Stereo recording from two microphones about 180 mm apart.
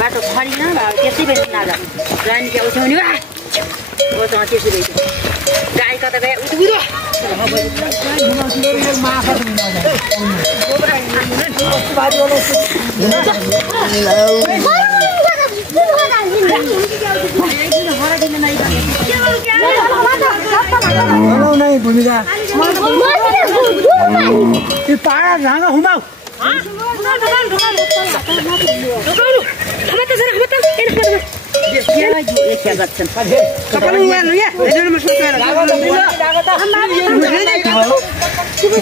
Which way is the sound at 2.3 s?
60° right (ahead or behind).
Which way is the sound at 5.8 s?
55° right (ahead or behind).